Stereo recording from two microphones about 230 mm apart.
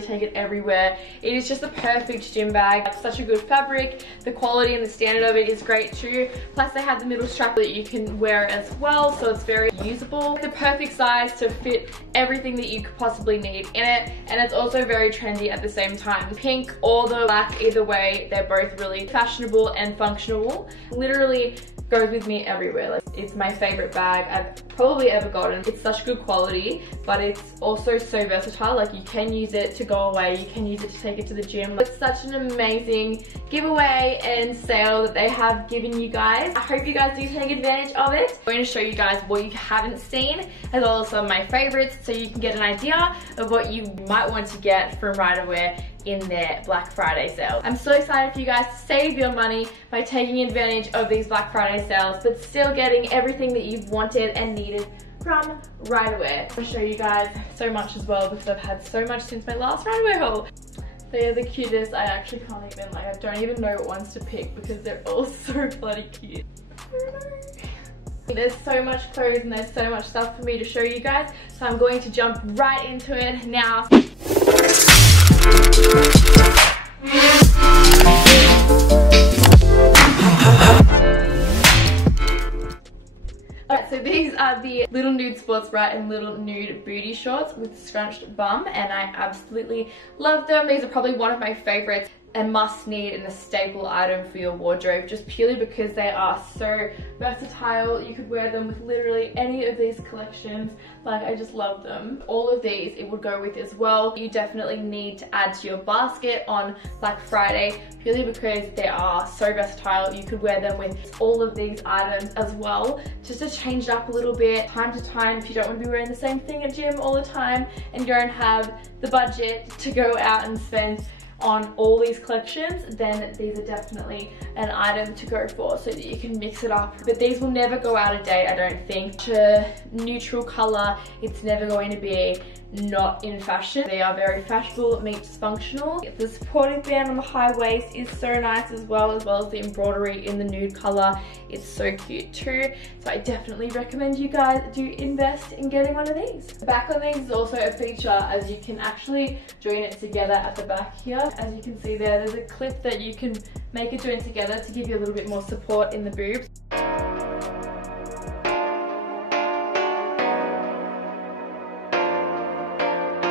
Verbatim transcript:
take it everywhere. It is just the perfect gym bag. It's such a good fabric. The quality and the standard of it is great too. Plus they have the middle strap that you can wear as well, so it's very usable. The perfect size to fit everything that you could possibly need in it, and it's also very trendy at the same time. Pink or the black, either way, they're both really fashionable and functional. Literally goes with me everywhere. Like, it's my favorite bag I've probably ever gotten. It's such good quality, but it's also so versatile. Like, you can use it to go away, you can use it to take it to the gym. It's such an amazing giveaway and sale that they have given you guys. I hope you guys do take advantage of it. I'm going to show you guys what you haven't seen, as well as some of my favorites, so you can get an idea of what you might want to get from Ryderwear in their Black Friday sale. I'm so excited for you guys to save your money by taking advantage of these Black Friday sales, but still getting everything that you've wanted and needed from Ryderwear. I'll show you guys so much as well, because I've had so much since my last Ryderwear haul. They are the cutest. I actually can't even, like, I don't even know what ones to pick because they're all so bloody cute. There's so much clothes and there's so much stuff for me to show you guys, so I'm going to jump right into it now. Alright, so these are the Little Nude Sports Bra and Little Nude Booty Shorts with scrunched bum, and I absolutely love them. These are probably one of my favorites, a must need and a staple item for your wardrobe, just purely because they are so versatile. You could wear them with literally any of these collections. Like, I just love them. All of these it would go with as well. You definitely need to add to your basket on Black Friday, purely because they are so versatile. You could wear them with all of these items as well, just to change it up a little bit time to time if you don't want to be wearing the same thing at gym all the time and you don't have the budget to go out and spend on all these collections. Then these are definitely an item to go for, so that you can mix it up. But these will never go out of date, I don't think. To neutral color, it's never going to be not in fashion. They are very fashionable, meets functional. The supportive band on the high waist is so nice as well, as well as the embroidery in the nude color. It's so cute too. So I definitely recommend you guys do invest in getting one of these. The back on these is also a feature, as you can actually join it together at the back here. As you can see there, there's a clip that you can make it join together to give you a little bit more support in the boobs.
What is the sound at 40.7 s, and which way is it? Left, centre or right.
Speech, centre.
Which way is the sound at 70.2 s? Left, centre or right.
Centre.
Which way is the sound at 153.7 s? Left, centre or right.
Centre.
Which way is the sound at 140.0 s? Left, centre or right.
Centre.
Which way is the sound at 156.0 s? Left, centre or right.
Centre.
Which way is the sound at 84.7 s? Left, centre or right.
Left.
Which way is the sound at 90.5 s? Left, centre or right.
Centre.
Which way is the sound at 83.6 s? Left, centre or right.
Centre.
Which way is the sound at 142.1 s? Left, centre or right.
Centre.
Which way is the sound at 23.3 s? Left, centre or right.
Centre.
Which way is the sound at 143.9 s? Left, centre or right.
Centre.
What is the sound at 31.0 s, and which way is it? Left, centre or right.
Speech, centre.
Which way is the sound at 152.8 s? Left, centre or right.
Centre.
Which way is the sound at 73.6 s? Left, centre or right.
Centre.